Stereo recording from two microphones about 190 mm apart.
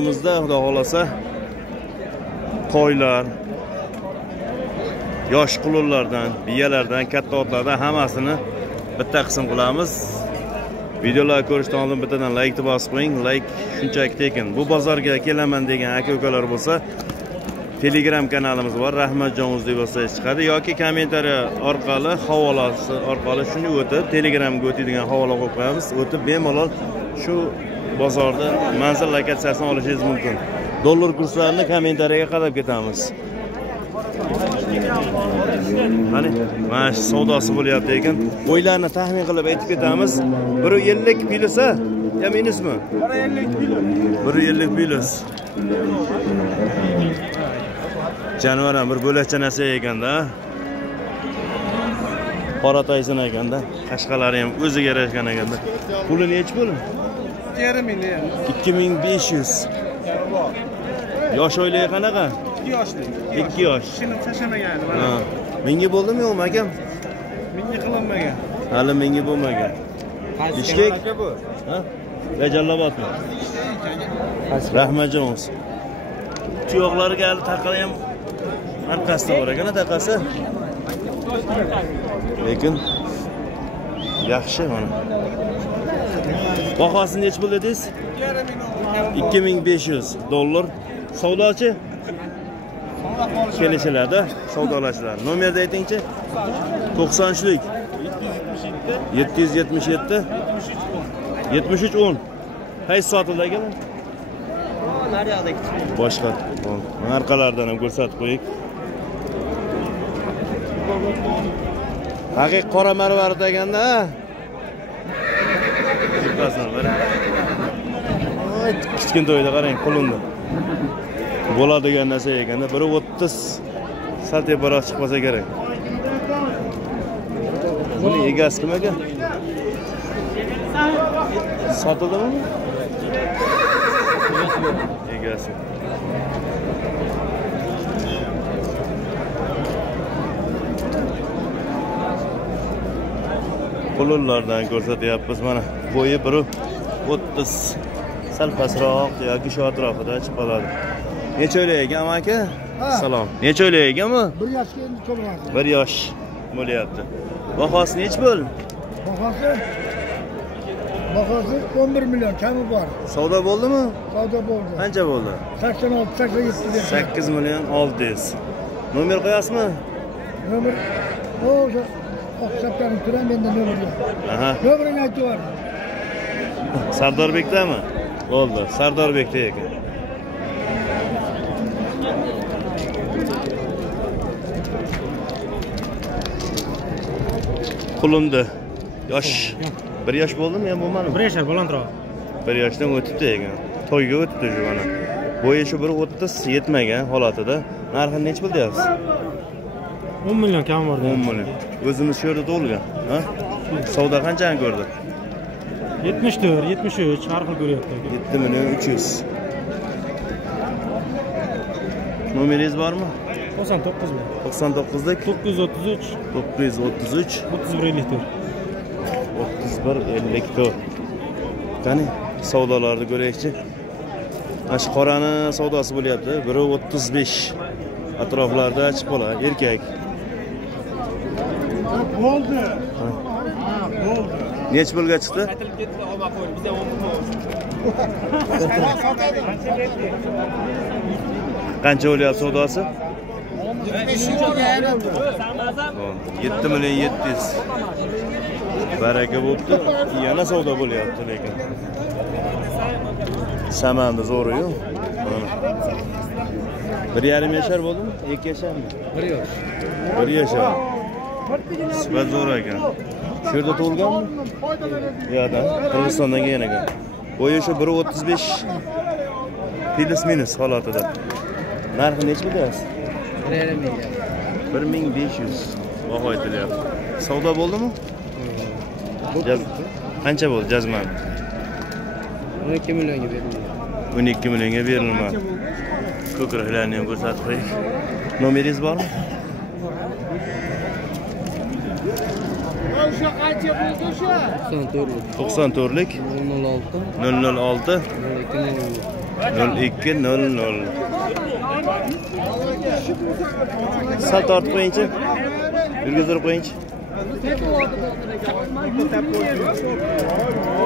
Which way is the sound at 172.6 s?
55° left (ahead or behind).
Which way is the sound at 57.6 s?
65° left (ahead or behind).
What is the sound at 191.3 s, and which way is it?
A man's voice, 50° right (ahead or behind).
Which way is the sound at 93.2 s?
30° left (ahead or behind).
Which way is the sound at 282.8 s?
55° right (ahead or behind).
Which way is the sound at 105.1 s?
65° left (ahead or behind).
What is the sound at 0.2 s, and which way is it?
A man's voice, 20° left (ahead or behind).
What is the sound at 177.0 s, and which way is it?
Speech, 5° left (ahead or behind).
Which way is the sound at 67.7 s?
65° left (ahead or behind).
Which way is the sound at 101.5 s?
35° left (ahead or behind).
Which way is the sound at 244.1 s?
60° right (ahead or behind).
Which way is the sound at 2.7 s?
10° left (ahead or behind).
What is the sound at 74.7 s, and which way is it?
Speech, 25° left (ahead or behind).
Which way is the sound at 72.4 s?
35° left (ahead or behind).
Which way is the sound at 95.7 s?
25° left (ahead or behind).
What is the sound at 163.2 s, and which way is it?
A man's voice, 15° left (ahead or behind).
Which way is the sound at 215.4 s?
35° right (ahead or behind).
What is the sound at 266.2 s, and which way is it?
Speech, 15° left (ahead or behind).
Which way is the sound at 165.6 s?
60° left (ahead or behind).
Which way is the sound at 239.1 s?
60° right (ahead or behind).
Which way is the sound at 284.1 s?
5° left (ahead or behind).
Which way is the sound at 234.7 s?
15° left (ahead or behind).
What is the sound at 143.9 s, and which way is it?
A man's voice, 15° left (ahead or behind).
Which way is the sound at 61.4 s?
30° left (ahead or behind).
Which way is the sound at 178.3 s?
20° left (ahead or behind).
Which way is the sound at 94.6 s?
15° left (ahead or behind).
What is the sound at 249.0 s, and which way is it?
A man's voice, 20° left (ahead or behind).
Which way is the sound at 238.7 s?
60° right (ahead or behind).